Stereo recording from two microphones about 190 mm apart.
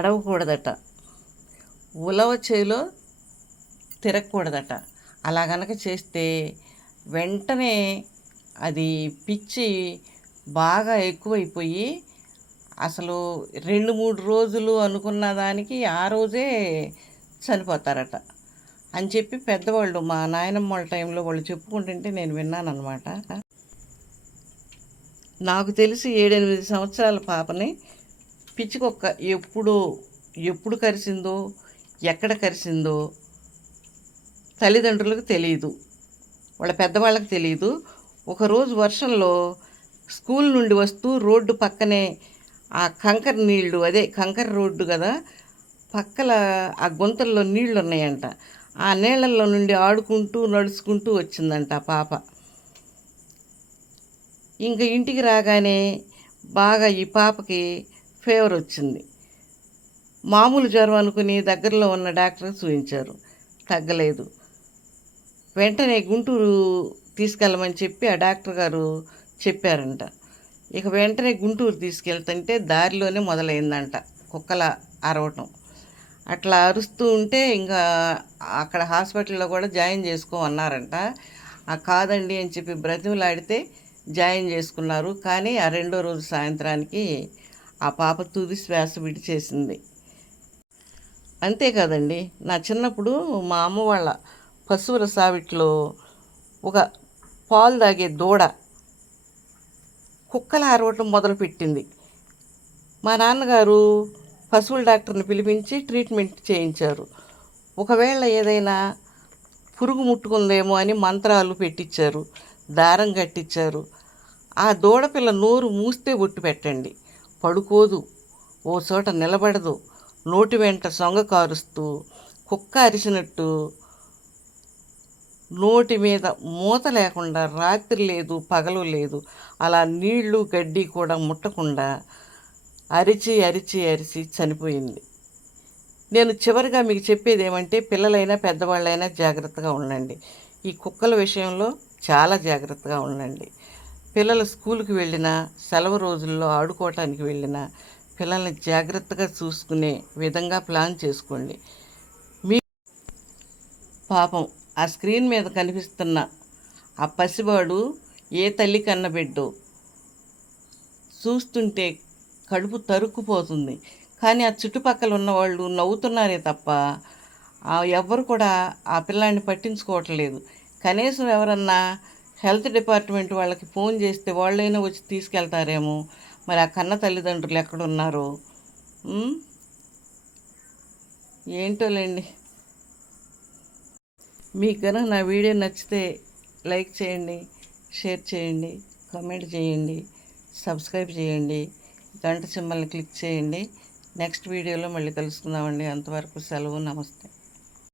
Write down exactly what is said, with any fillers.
నడవకూడదట, ఉలవ చేలో తిరగకూడదట. అలా గనక చేస్తే వెంటనే అది పిచ్చి బాగా ఎక్కువైపోయి అసలు రెండు మూడు రోజులు అనుకున్న దానికి ఆ రోజే చనిపోతారట అని చెప్పి పెద్దవాళ్ళు మా నాయనమ్మ వాళ్ళ టైంలో వాళ్ళు చెప్పుకుంటుంటే నేను విన్నాను అనమాట. నాకు తెలిసి ఏడెనిమిది సంవత్సరాల పాపని పిచ్చికొక్క ఎప్పుడు ఎప్పుడు కరిసిందో ఎక్కడ కరిసిందో తల్లిదండ్రులకు తెలియదు, వాళ్ళ పెద్దవాళ్ళకి తెలియదు. ఒకరోజు వర్షంలో స్కూల్ నుండి వస్తూ రోడ్డు పక్కనే ఆ కంకర నీళ్లు, అదే కంకర రోడ్డు కదా, పక్కల ఆ గుంతల్లో నీళ్లు ఉన్నాయంట. ఆ నీళ్ళల్లో నుండి ఆడుకుంటూ నడుచుకుంటూ వచ్చిందంట ఆ పాప. ఇంకా ఇంటికి రాగానే బాగా ఈ పాపకి ఫీవర్ వచ్చింది. మామూలు జ్వరం అనుకుని దగ్గరలో ఉన్న డాక్టర్ చూపించారు, తగ్గలేదు. వెంటనే గుంటూరు తీసుకెళ్ళమని చెప్పి ఆ డాక్టర్ గారు చెప్పారంట. ఇక వెంటనే గుంటూరు తీసుకెళ్తుంటే దారిలోనే మొదలైందంట కుక్కల అరవటం. అట్లా అరుస్తూ ఉంటే ఇంకా అక్కడ హాస్పిటల్లో కూడా జాయిన్ చేసుకోమన్నారంట. ఆ కాదండి అని చెప్పి బ్రతిమలాడితే జాయిన్ చేసుకున్నారు. కానీ ఆ రెండో రోజు సాయంత్రానికి ఆ పాప తుది శ్వాస విడిచేసింది. అంతేకాదండి, నా చిన్నప్పుడు మా అమ్మ వాళ్ళ పశువుల సావిట్లో ఒక పాలు తాగే దూడ కుక్కల అరవటం మొదలుపెట్టింది. మా నాన్నగారు పశువుల డాక్టర్ని పిలిపించి ట్రీట్మెంట్ చేయించారు. ఒకవేళ ఏదైనా పురుగు ముట్టుకుందేమో అని మంత్రాలు పెట్టించారు, దారం కట్టించారు. ఆ దూడపిల్ల నోరు మూస్తే ఒట్టు పెట్టండి, పడుకోదు, ఓ చోట నిలబడదు, నోటి వెంట సొంగ కారుస్తూ కుక్క అరిసినట్టు నోటి మీద మూత లేకుండా రాత్రి లేదు పగలు లేదు అలా నీళ్లు గడ్డి కూడా ముట్టకుండా అరిచి అరిచి అరిచి చనిపోయింది. నేను చివరిగా మీకు చెప్పేది ఏమంటే, పిల్లలైనా పెద్దవాళ్ళైనా జాగ్రత్తగా ఉండండి. ఈ కుక్కల విషయంలో చాలా జాగ్రత్తగా ఉండండి. పిల్లలు స్కూల్కి వెళ్ళినా, సెలవు రోజుల్లో ఆడుకోవటానికి వెళ్ళినా పిల్లల్ని జాగ్రత్తగా చూసుకునే విధంగా ప్లాన్ చేసుకోండి. మీ పాపం ఆ స్క్రీన్ మీద కనిపిస్తున్న ఆ పసివాడు ఏ తల్లి కన్నబిడ్డో చూస్తుంటే కడుపు తరుక్కుపోతుంది. కానీ ఆ చుట్టుపక్కల ఉన్నవాళ్ళు నవ్వుతున్నారే తప్ప ఎవ్వరు కూడా ఆ పిల్లాన్ని పట్టించుకోవట్లేదు. కనీసం ఎవరన్నా హెల్త్ డిపార్ట్మెంట్ వాళ్ళకి ఫోన్ చేస్తే వాళ్ళైనా వచ్చి తీసుకెళ్తారేమో. మరి ఆ కన్న తల్లిదండ్రులు ఎక్కడున్నారో ఏంటోలేండి. మీకు కనుక నా వీడియో నచ్చితే లైక్ చేయండి, షేర్ చేయండి, కామెంట్ చేయండి, సబ్స్క్రైబ్ చేయండి, గంట సింబల్ని క్లిక్ చేయండి. నెక్స్ట్ వీడియోలో మళ్ళీ కలుసుకుందామండి. అంతవరకు సెలవు, నమస్తే.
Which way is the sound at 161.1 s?
Centre (ahead or behind).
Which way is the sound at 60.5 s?
50° right (ahead or behind).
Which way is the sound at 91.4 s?
Centre (ahead or behind).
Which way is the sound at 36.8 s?
50° right (ahead or behind).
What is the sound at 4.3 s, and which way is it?
A man's voice, centre (ahead or behind).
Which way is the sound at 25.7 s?
40° right (ahead or behind).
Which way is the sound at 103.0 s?
10° right (ahead or behind).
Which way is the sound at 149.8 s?
20° left (ahead or behind).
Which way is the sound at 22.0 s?
5° right (ahead or behind).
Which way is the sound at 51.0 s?
50° right (ahead or behind).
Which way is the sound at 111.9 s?
5° right (ahead or behind).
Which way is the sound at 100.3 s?
10° right (ahead or behind).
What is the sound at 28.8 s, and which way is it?
Speech, 40° right (ahead or behind).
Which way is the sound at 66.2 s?
50° right (ahead or behind).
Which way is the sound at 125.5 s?
5° right (ahead or behind).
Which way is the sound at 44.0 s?
50° right (ahead or behind).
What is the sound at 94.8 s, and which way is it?
A woman's voice, 10° right (ahead or behind).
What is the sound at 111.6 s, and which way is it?
Speech, 20° left (ahead or behind).